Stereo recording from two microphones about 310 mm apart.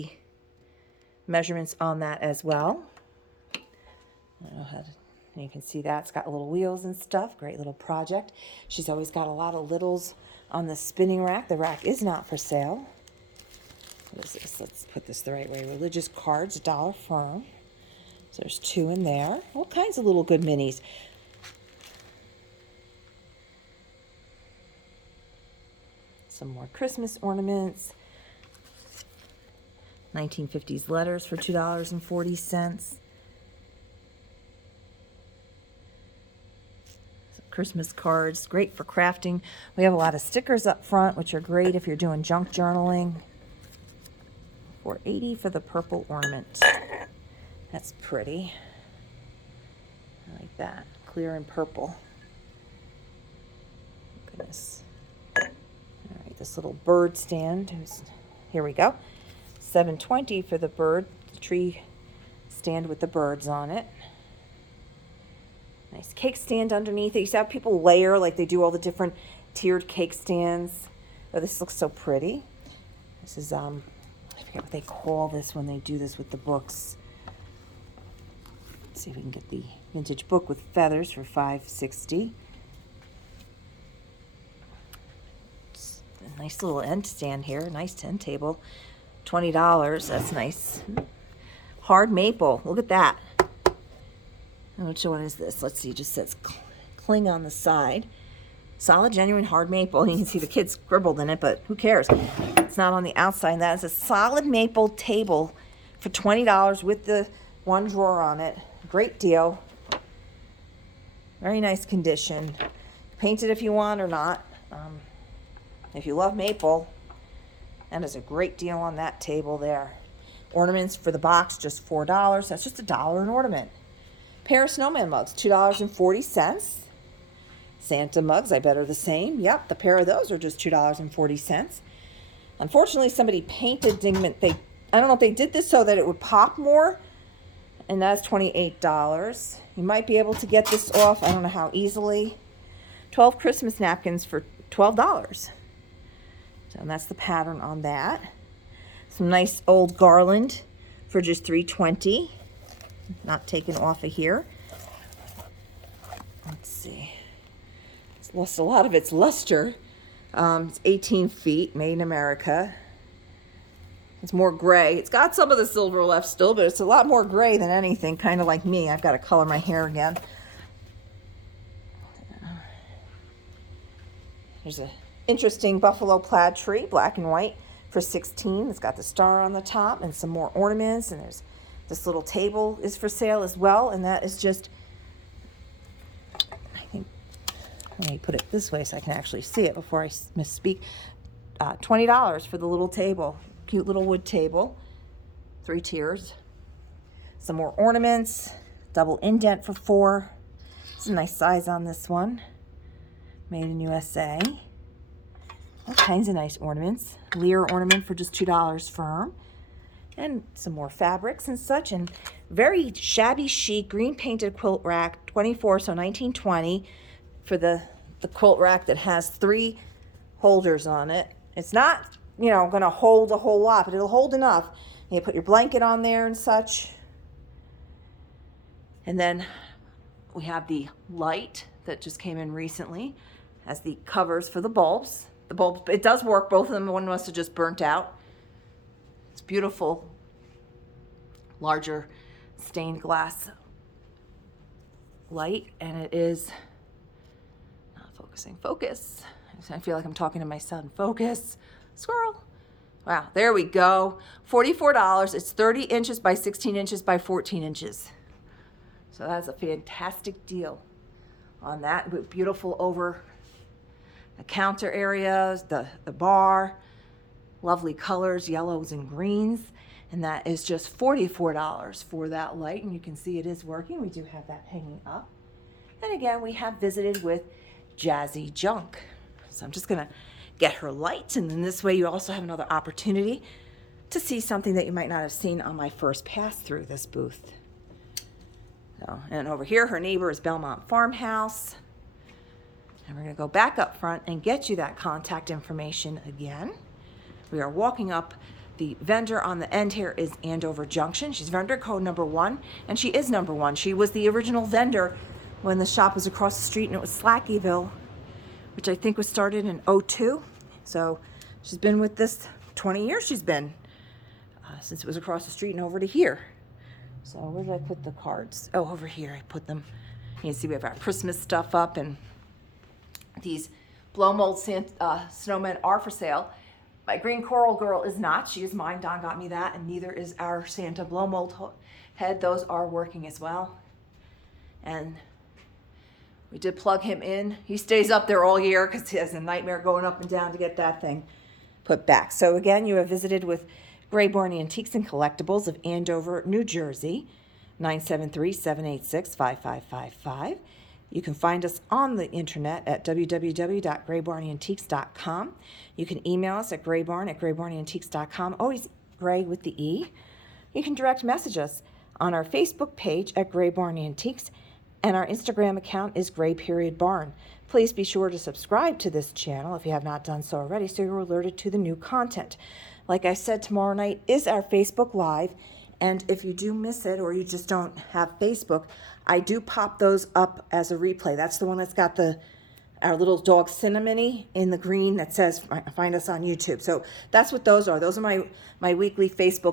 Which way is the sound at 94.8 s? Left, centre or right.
Centre.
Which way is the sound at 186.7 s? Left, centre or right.
Centre.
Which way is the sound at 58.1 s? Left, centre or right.
Centre.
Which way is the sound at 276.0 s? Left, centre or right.
Centre.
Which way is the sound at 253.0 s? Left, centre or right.
Centre.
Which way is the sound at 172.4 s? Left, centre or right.
Centre.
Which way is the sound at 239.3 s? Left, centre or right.
Centre.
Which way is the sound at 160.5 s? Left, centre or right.
Centre.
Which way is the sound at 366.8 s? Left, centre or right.
Centre.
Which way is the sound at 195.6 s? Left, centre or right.
Centre.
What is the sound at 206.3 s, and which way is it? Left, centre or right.
A woman's voice, centre.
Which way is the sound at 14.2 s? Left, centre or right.
Right.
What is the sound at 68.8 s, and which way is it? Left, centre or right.
A woman's voice, centre.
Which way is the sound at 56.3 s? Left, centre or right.
Centre.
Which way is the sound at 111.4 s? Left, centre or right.
Centre.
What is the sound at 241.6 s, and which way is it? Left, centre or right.
A woman's voice, centre.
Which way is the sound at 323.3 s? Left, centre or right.
Centre.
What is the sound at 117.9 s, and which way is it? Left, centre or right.
Speech, centre.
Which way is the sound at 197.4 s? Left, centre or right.
Centre.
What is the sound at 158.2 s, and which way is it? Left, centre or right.
A woman's voice, centre.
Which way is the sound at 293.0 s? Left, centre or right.
Centre.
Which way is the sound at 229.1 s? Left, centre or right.
Centre.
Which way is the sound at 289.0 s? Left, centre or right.
Centre.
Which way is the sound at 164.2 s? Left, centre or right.
Centre.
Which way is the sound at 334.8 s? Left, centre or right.
Centre.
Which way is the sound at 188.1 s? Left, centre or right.
Centre.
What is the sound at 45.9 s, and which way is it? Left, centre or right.
A woman's voice, centre.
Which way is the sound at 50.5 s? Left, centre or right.
Centre.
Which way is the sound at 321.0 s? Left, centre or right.
Centre.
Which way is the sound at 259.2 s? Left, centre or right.
Centre.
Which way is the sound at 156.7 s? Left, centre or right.
Centre.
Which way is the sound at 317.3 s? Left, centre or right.
Centre.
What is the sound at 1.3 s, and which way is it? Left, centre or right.
Speech, centre.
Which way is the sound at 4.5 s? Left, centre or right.
Centre.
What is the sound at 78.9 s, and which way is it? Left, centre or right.
A woman's voice, centre.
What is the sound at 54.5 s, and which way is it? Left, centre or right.
A woman's voice, centre.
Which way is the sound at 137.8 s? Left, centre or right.
Centre.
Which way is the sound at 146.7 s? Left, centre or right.
Centre.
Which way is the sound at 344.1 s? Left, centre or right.
Centre.